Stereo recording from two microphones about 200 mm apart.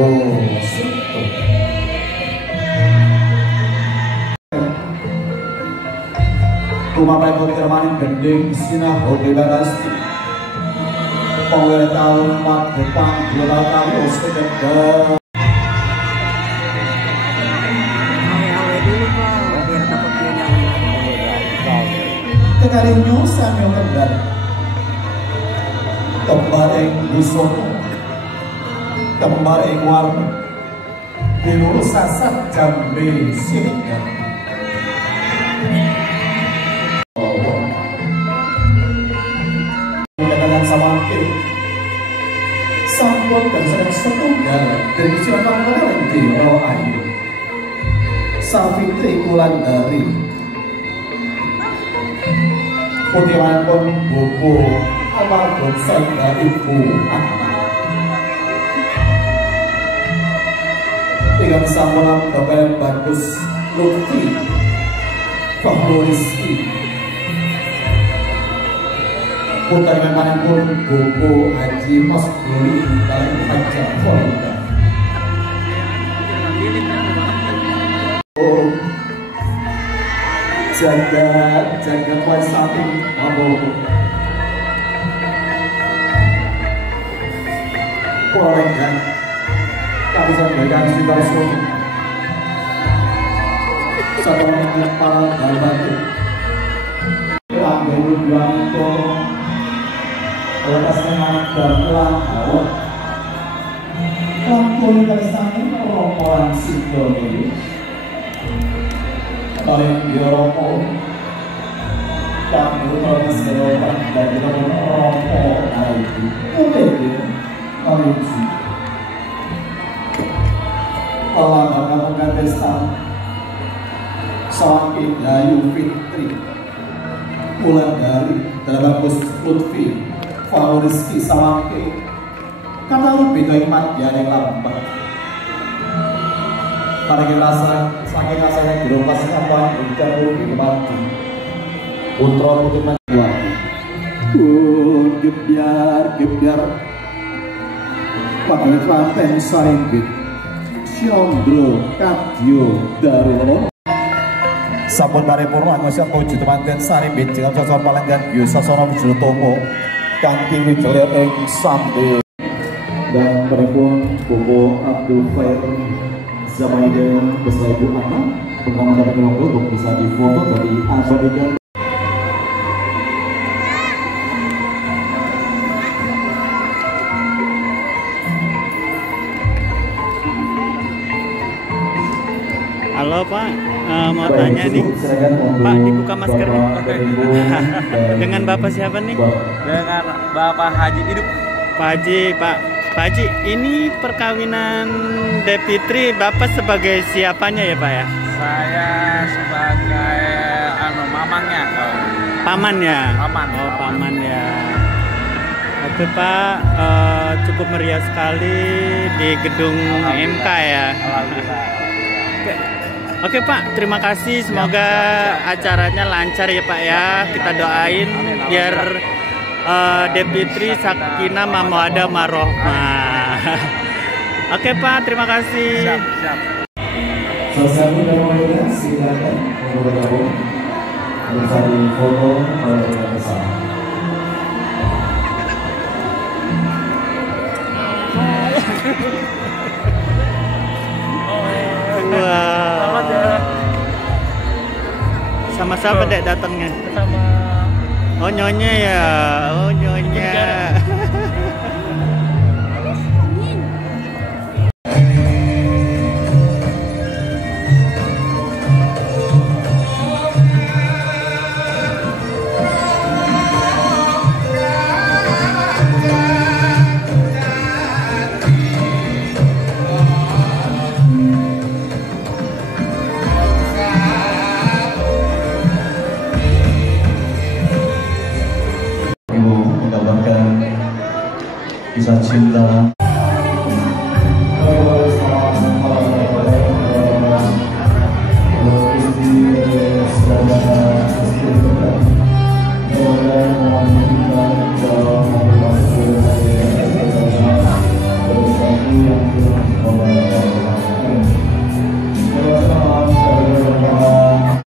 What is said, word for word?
Tumapay po kiramaning gending sinahog ibarasti pangwetang matupang kulatang ustiganda kekarin nyo sa aming kandal tambareng gusto mo tambareng warna biru sasat jambe sehingga sampai sambut dan sedang setunggal dari siapa mana di roh ayu Safitri Wulandari putihan pun buku amargun serta ibu anak dengan sambunan Bapak Bagus Lutfi Fahruriski putar memang pun buku Haji Mas Guli dan Haji Fonda. Oh, jaga jaga kuat sapi abo. Polengan kami sampaikan kita semua. Satu orang para dalbatu. Lampu dua itu. Lepas dan lampau lampau kersane rokokan sido ini paling dia rokok kamu harus serokan dan kita pun rokok lagi boleh dia paling sih kalau kamu kontestan Sapi Ayu Fitri Wulandari dalam Bagus Lutfi Fahruriski samangke kata lebih dari imat ya yang lambat pada kita rasa saking rasanya berupa apa udah lebih mati putra putri menjual uh gebiar gebiar pada Klaten Saringgit Syondro Kadyo Darulono sampun paripurna ngosok puji temanten Sarimbit dengan sosok Palenggan Yusasono Wijotomo kanthi wijoyo ing sambe Dan penepun Bobo Abdul Khair Zamaiden beserta Ibu Ana pertama dari kelompok untuk bisa difoto dari abadikan. Halo Pak, uh, mau Baik, tanya nih, Pak dibuka maskernya. Dengan Bapak siapa nih? Dengan Bapak Haji Hidup. Pak Haji, Pak, Pak Haji, ini perkawinan Depitri Bapak sebagai siapanya ya Pak ya? Saya sebagai anu mamangnya. Paman ya? Paman. Oh paman, paman ya. Oke Pak, uh, cukup meriah sekali di gedung M K ya. Oke. Oke Pak, terima kasih. Semoga acaranya lancar ya Pak ya. Kita doain biar uh, Depitri Sakinah Mawaddah Warahmah. Oke Pak, terima kasih. Sosial media silakan untuk bergabung bisa di foto bersama. Wow. Sama siapa dek datangnya? Sama oh nyonya ya, oh nyonya. Kisah cinta.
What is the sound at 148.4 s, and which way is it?
Speech, 50° left (ahead or behind).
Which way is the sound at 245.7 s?
Centre (ahead or behind).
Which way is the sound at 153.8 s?
40° right (ahead or behind).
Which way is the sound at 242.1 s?
5° left (ahead or behind).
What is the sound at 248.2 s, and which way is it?
Speech, centre (ahead or behind).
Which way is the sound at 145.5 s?
50° left (ahead or behind).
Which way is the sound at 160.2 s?
35° right (ahead or behind).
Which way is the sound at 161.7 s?
15° right (ahead or behind).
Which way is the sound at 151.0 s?
55° left (ahead or behind).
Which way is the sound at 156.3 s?
50° right (ahead or behind).